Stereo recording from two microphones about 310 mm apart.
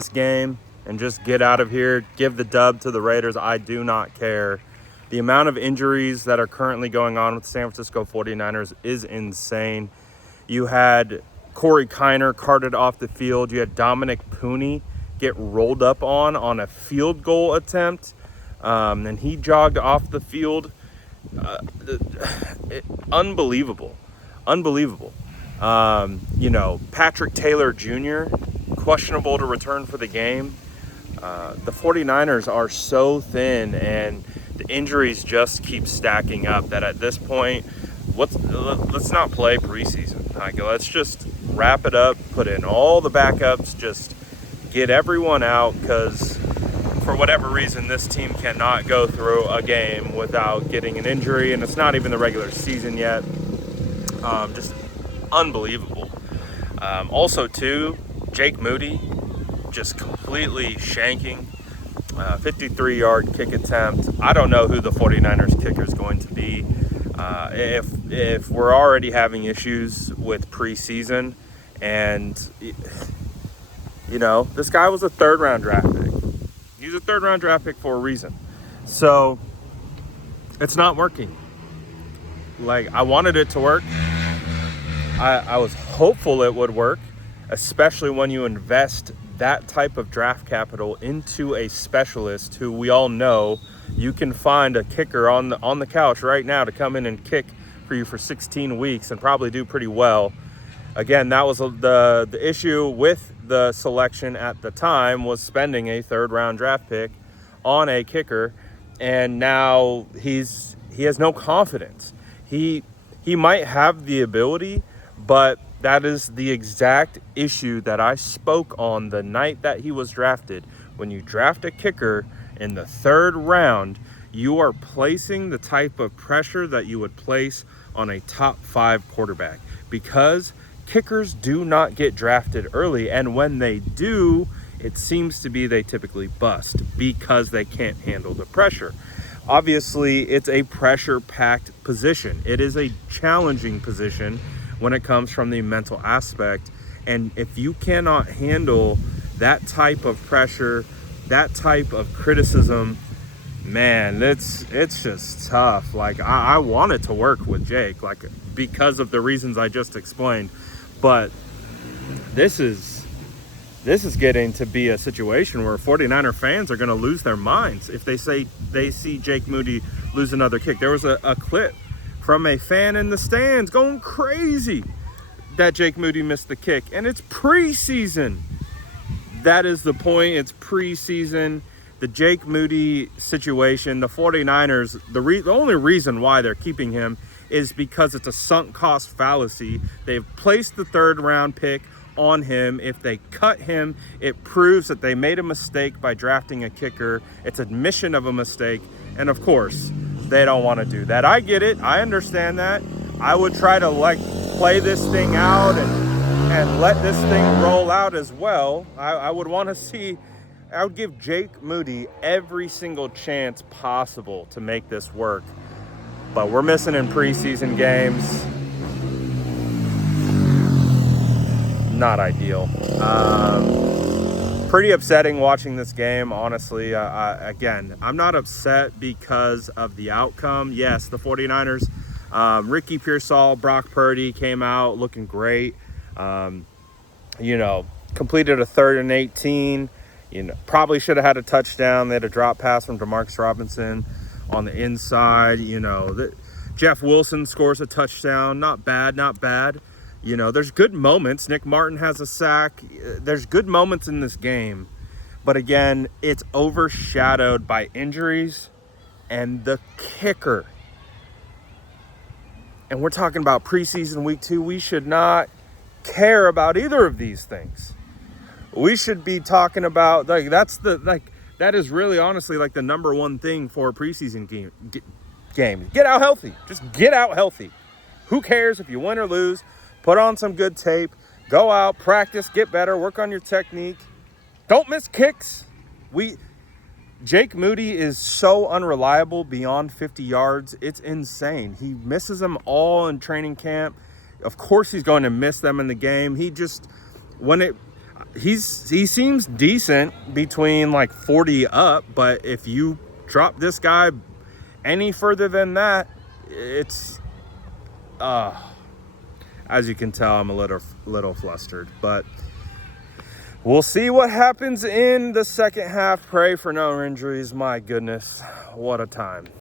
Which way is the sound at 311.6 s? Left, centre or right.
Centre.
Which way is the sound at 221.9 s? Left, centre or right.
Centre.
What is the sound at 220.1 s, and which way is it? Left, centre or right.
Vehicle, centre.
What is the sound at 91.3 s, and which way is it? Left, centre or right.
Speech, centre.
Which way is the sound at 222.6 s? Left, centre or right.
Right.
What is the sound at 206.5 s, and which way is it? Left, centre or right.
Speech, centre.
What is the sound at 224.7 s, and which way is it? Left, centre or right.
Speech, centre.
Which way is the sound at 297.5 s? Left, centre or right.
Centre.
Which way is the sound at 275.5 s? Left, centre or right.
Centre.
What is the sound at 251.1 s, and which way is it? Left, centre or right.
Speech, centre.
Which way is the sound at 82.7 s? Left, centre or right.
Centre.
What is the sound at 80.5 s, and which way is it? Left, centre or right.
Speech, centre.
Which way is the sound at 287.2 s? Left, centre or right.
Centre.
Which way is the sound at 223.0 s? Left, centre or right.
Centre.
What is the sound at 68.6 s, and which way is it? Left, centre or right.
Speech, centre.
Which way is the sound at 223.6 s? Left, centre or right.
Right.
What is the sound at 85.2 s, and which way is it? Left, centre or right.
Speech, centre.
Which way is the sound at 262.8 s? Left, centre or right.
Centre.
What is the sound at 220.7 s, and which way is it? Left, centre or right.
Vehicle, centre.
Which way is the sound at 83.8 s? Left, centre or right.
Right.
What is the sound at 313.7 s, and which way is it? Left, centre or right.
Speech, centre.